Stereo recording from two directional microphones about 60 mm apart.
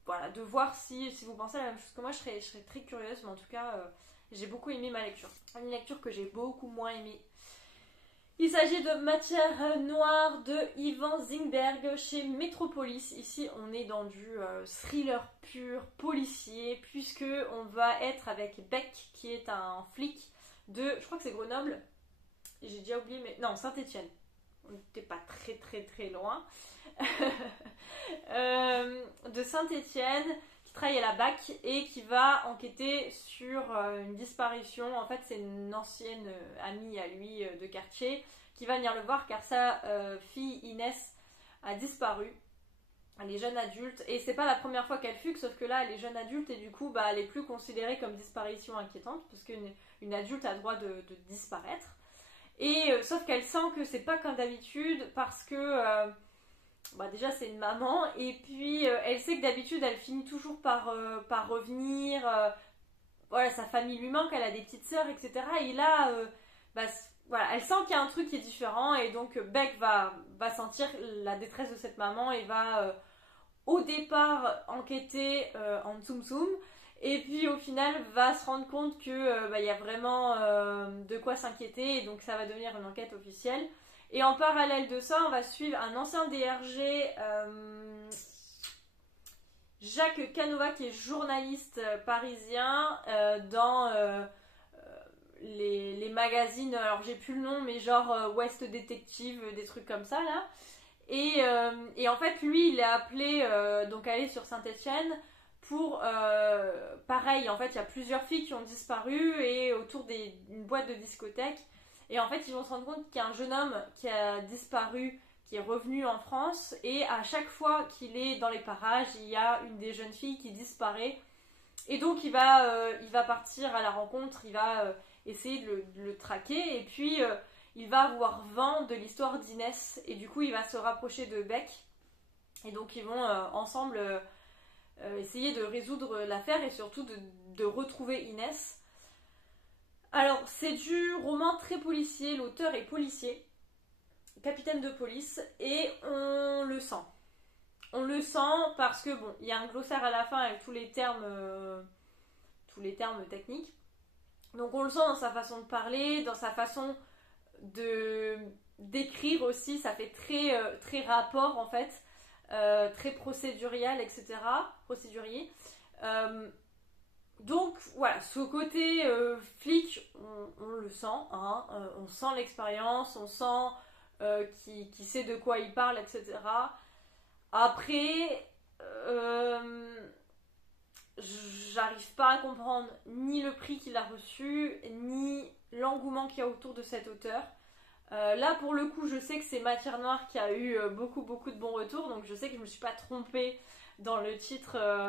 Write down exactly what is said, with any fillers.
voilà, de voir si, si vous pensez à la même chose que moi, je serais, je serais très curieuse, mais en tout cas, euh, j'ai beaucoup aimé ma lecture. Une lecture que j'ai beaucoup moins aimée. Il s'agit de Matière Noire de Ivan Zinberg chez Metropolis. Ici, on est dans du euh, thriller pur, policier, puisque on va être avec Beck, qui est un flic de, je crois que c'est Grenoble, j'ai déjà oublié, mais non, Saint-Étienne. On n'était pas très très très loin. euh, de Saint-Étienne, qui travaille à la B A C et qui va enquêter sur euh, une disparition. En fait, c'est une ancienne euh, amie à lui euh, de quartier qui va venir le voir car sa euh, fille Inès a disparu. Elle est jeune adulte et c'est pas la première fois qu'elle fugue, sauf que là elle est jeune adulte et du coup bah, elle est plus considérée comme disparition inquiétante parce qu'une une adulte a le droit de, de disparaître. Et euh, sauf qu'elle sent que c'est pas comme d'habitude parce que euh, bah, déjà c'est une maman et puis euh, elle sait que d'habitude elle finit toujours par, euh, par revenir. Euh, voilà, sa famille lui manque, elle a des petites sœurs, et cetera. Et là, euh, bah, voilà, elle sent qu'il y a un truc qui est différent et donc Beck va, va sentir la détresse de cette maman et va euh, au départ enquêter euh, en Tsum Tsum et puis au final va se rendre compte que euh, bah, y a vraiment euh, de quoi s'inquiéter et donc ça va devenir une enquête officielle. Et en parallèle de ça, on va suivre un ancien D R G, euh, Jacques Canova, qui est journaliste parisien euh, dans... Euh, Les, les magazines, alors j'ai plus le nom, mais genre euh, West Detective, des trucs comme ça là. Et, euh, et en fait, lui, il est appelé euh, donc à aller sur Saint-Étienne pour euh, pareil. En fait, il y a plusieurs filles qui ont disparu et autour d'une boîte de discothèque. Et en fait, ils vont se rendre compte qu'il y a un jeune homme qui a disparu, qui est revenu en France. Et à chaque fois qu'il est dans les parages, il y a une des jeunes filles qui disparaît. Et donc, il va, euh, il va partir à la rencontre, il va. Euh, essayer de le, de le traquer et puis euh, il va avoir vent de l'histoire d'Inès et du coup il va se rapprocher de Beck et donc ils vont euh, ensemble euh, euh, essayer de résoudre l'affaire et surtout de, de retrouver Inès. Alors c'est du roman très policier, l'auteur est policier, capitaine de police et on le sent. On le sent parce que bon, il y a un glossaire à la fin avec tous les termes, euh, tous les termes techniques. Donc on le sent dans sa façon de parler, dans sa façon de d'écrire aussi, ça fait très, euh, très rapport en fait, euh, très procédurial, et cetera. Procédurier. Euh, donc voilà, ce côté euh, flic, on, on le sent, hein, euh, on sent l'expérience, on sent euh, qui, qui sait de quoi il parle, et cetera. Après... Euh, j'arrive pas à comprendre ni le prix qu'il a reçu, ni l'engouement qu'il y a autour de cet auteur. Euh, là, pour le coup, je sais que c'est Matière Noire qui a eu beaucoup, beaucoup de bons retours, donc je sais que je me suis pas trompée dans le titre. Euh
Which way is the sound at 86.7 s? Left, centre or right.
Left.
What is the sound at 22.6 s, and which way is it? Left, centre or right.
Speech, left.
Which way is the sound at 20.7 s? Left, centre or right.
Left.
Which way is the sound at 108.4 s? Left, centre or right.
Left.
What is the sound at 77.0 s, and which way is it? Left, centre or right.
Speech, left.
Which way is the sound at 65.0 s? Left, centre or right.
Left.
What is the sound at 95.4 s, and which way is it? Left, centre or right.
A woman's voice, left.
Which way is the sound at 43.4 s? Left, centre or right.
Left.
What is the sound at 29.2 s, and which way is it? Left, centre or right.
A woman's voice, left.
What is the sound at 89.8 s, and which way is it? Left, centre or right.
A woman's voice, left.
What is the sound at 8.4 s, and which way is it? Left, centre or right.
Humming, left.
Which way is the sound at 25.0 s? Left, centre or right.
Centre.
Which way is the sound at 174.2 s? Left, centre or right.
Left.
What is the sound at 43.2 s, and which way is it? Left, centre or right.
A woman's voice, left.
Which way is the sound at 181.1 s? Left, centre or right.
Left.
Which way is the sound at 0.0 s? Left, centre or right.
Left.